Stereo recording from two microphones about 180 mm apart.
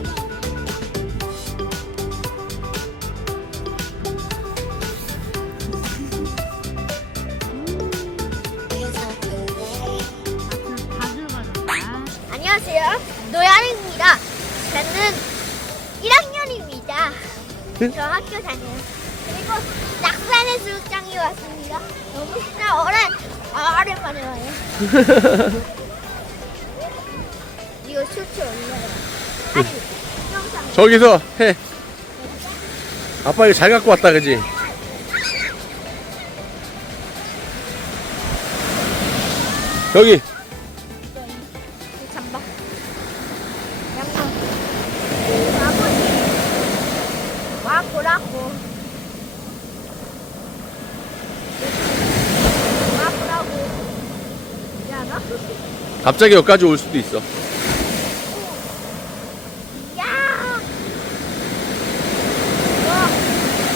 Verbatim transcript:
안녕하세요, 노야랭입니다. 저는 일 학년입니다. 응? 저 학교 다녀요. 그리고 낙산의 수욕장에 왔습니다. 너무 신나. 오랜 오랜만에 와요. 이거 슈트 올려요. 아니, 영상. 저기서 해. 아빠 이거 잘 갖고 왔다, 그지? 여기. 잠바. 양말. 아버지. 와 보라고. 와 보라고. 야 나. 갑자기 여기까지 올 수도 있어.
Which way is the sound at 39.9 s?
15° right (ahead or behind).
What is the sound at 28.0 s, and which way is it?
Music, 5° right (ahead or behind).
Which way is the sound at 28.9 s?
80° left.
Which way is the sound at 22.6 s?
Centre (ahead or behind).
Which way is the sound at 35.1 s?
60° left (ahead or behind).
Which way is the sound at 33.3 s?
10° right (ahead or behind).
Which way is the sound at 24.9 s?
Centre (ahead or behind).